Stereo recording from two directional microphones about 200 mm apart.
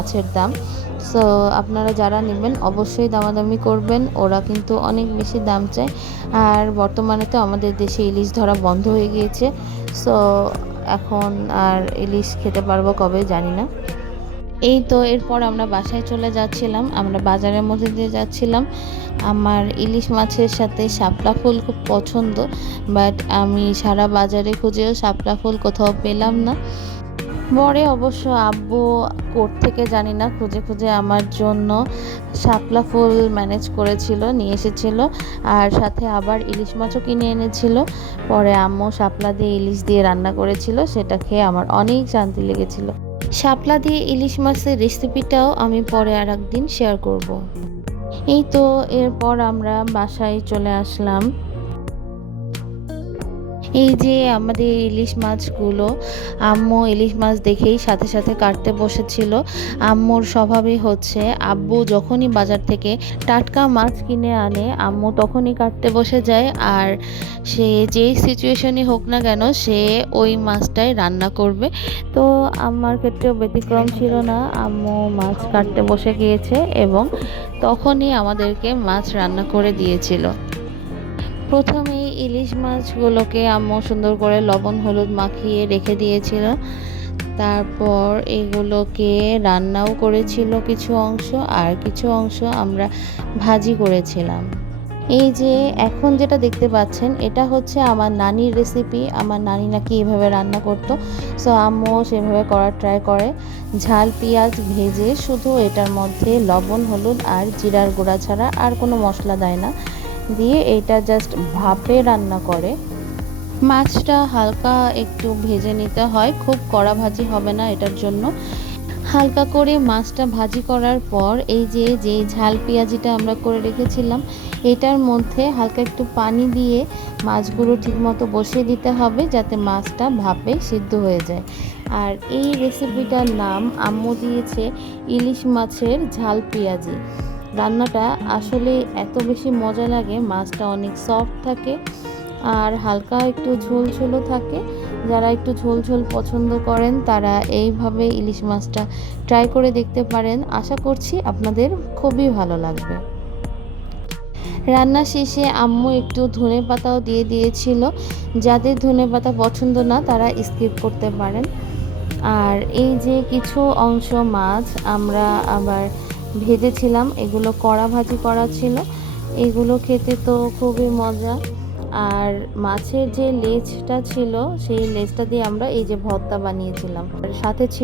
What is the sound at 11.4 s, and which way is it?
A woman's voice, 30° right (ahead or behind).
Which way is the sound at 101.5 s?
35° right (ahead or behind).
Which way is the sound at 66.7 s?
35° right (ahead or behind).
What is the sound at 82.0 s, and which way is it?
Speech, 40° right (ahead or behind).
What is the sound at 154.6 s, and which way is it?
Speech, 35° right (ahead or behind).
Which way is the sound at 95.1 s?
35° right (ahead or behind).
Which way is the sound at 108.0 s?
35° right (ahead or behind).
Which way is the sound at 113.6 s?
40° right (ahead or behind).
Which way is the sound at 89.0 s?
35° right (ahead or behind).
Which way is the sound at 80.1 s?
40° right (ahead or behind).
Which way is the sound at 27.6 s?
40° right (ahead or behind).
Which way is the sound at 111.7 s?
30° right (ahead or behind).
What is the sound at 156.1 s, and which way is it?
Speech, 35° right (ahead or behind).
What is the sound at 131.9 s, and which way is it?
A woman's voice, 30° right (ahead or behind).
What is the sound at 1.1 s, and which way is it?
A woman's voice, 35° right (ahead or behind).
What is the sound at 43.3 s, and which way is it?
A woman's voice, 40° right (ahead or behind).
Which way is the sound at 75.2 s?
30° right (ahead or behind).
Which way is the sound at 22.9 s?
35° right (ahead or behind).